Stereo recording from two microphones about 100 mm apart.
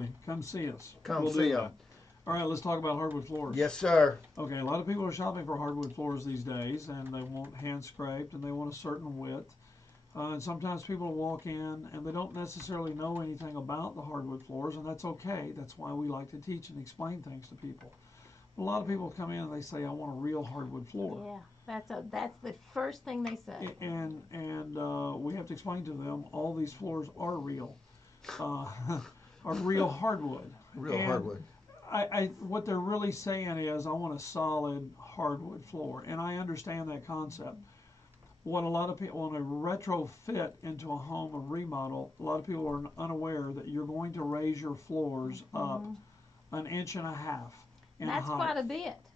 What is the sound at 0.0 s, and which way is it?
Speech, 30° left (ahead or behind).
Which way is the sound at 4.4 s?
30° left (ahead or behind).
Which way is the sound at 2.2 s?
30° left (ahead or behind).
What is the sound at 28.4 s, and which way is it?
Speech, 30° left (ahead or behind).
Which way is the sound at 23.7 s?
30° left (ahead or behind).